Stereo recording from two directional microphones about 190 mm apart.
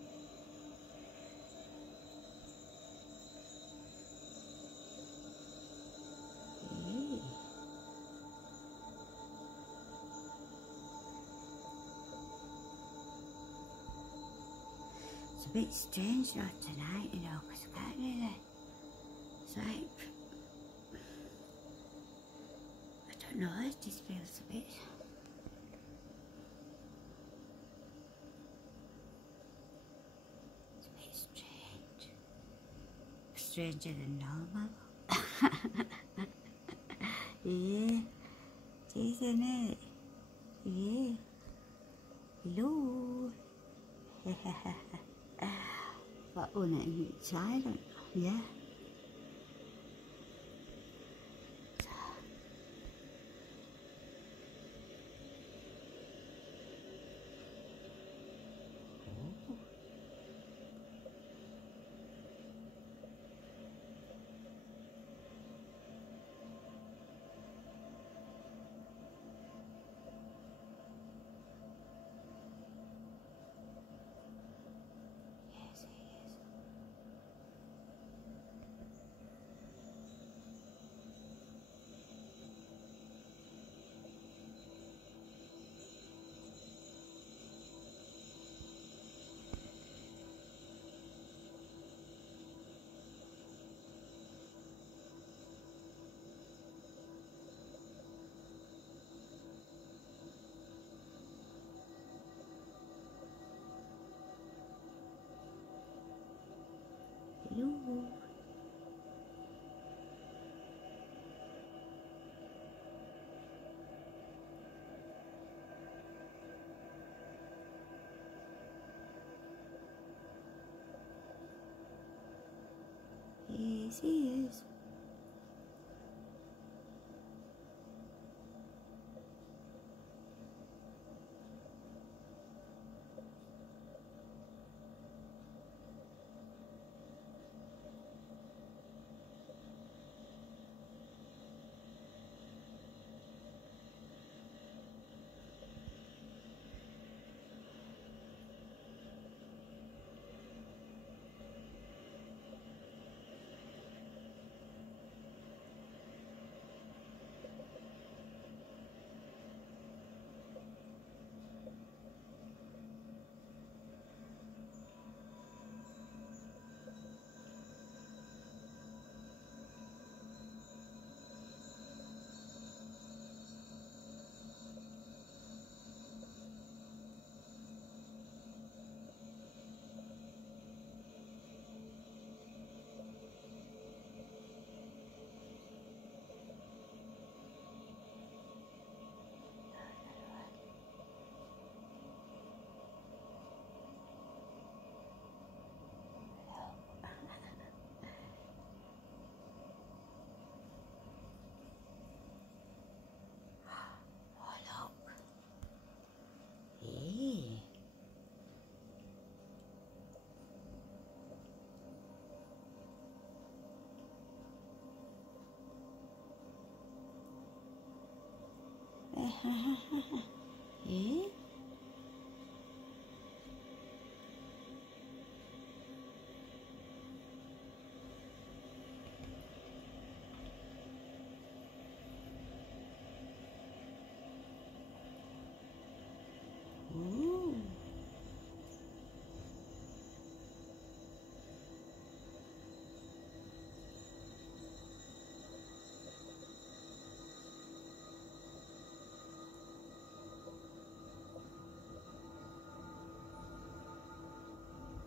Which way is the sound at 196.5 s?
15° left (ahead or behind).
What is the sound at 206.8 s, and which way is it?
Snoring, 20° left (ahead or behind).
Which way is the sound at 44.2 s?
15° left (ahead or behind).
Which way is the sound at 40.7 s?
15° left (ahead or behind).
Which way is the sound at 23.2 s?
Centre (ahead or behind).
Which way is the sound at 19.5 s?
Centre (ahead or behind).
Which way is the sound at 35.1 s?
Centre (ahead or behind).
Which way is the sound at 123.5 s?
Centre (ahead or behind).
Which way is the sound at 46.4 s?
20° left (ahead or behind).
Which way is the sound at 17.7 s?
5° left (ahead or behind).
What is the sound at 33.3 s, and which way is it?
A woman's voice, centre (ahead or behind).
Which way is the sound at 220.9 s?
25° left (ahead or behind).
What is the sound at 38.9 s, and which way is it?
Speech, 15° left (ahead or behind).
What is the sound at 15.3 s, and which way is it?
Speech, 15° left (ahead or behind).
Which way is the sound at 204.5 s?
20° left (ahead or behind).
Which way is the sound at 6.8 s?
15° left (ahead or behind).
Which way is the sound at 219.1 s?
30° left (ahead or behind).